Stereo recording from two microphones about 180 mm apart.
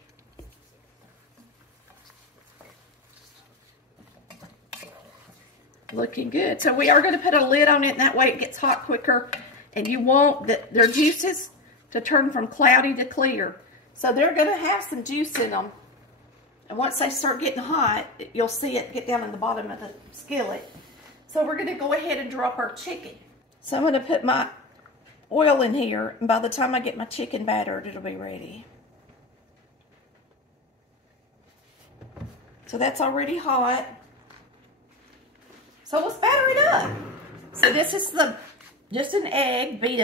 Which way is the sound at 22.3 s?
Centre (ahead or behind).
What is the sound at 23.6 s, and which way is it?
A woman's voice, 30° left (ahead or behind).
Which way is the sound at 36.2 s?
20° right (ahead or behind).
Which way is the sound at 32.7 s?
40° left (ahead or behind).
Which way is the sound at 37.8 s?
25° right (ahead or behind).